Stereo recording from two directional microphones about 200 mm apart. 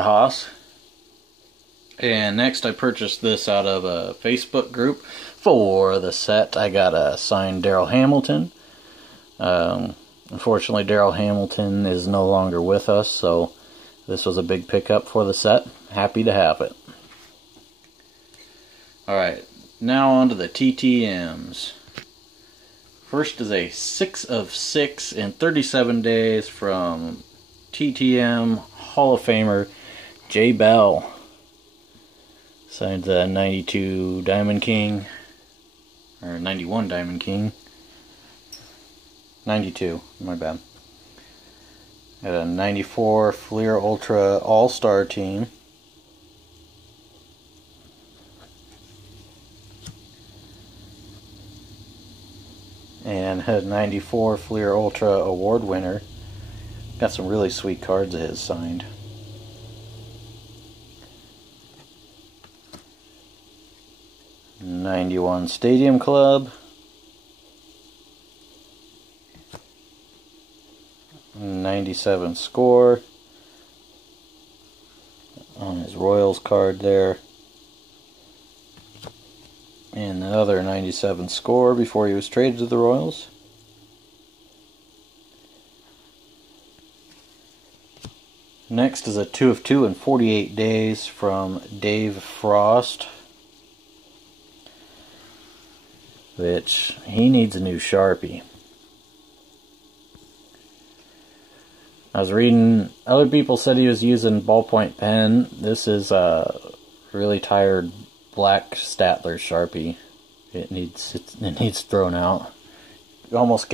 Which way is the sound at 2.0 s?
Centre (ahead or behind).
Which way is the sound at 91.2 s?
Centre (ahead or behind).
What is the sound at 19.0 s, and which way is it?
Speech, centre (ahead or behind).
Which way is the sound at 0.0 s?
5° left (ahead or behind).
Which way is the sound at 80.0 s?
Centre (ahead or behind).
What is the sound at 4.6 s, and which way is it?
Speech, 20° right (ahead or behind).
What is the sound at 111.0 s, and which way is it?
Speech, 15° left (ahead or behind).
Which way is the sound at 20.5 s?
Centre (ahead or behind).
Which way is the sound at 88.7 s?
5° right (ahead or behind).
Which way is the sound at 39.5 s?
Centre (ahead or behind).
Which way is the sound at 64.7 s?
5° left (ahead or behind).